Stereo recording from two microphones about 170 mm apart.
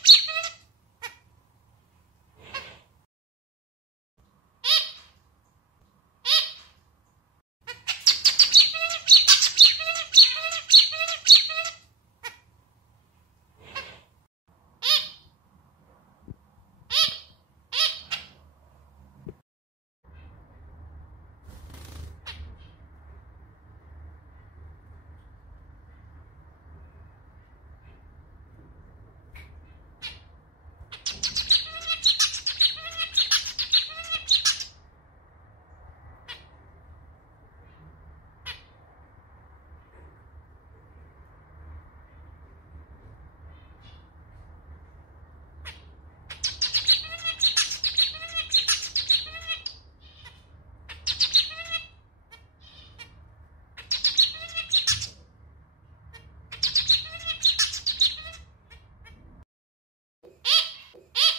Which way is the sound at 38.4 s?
10° right (ahead or behind).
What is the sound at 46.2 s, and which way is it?
Bird, 15° right (ahead or behind).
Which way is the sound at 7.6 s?
30° right (ahead or behind).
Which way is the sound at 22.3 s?
20° right (ahead or behind).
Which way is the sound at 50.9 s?
10° right (ahead or behind).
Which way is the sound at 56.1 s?
20° right (ahead or behind).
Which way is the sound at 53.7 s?
10° right (ahead or behind).